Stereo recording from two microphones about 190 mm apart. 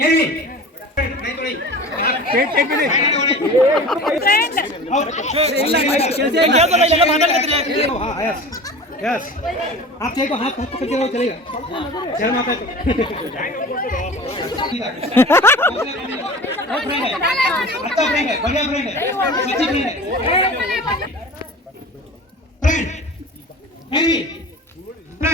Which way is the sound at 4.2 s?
50° left (ahead or behind).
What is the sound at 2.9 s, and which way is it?
Speech, 35° left (ahead or behind).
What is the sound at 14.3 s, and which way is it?
Speech, 25° left (ahead or behind).